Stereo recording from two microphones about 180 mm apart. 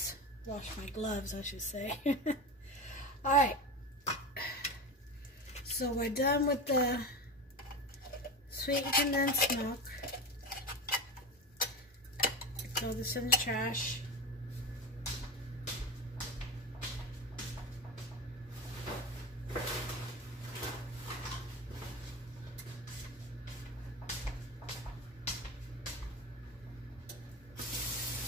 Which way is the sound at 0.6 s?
40° left (ahead or behind).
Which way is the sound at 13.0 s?
55° left (ahead or behind).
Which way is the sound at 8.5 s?
55° left (ahead or behind).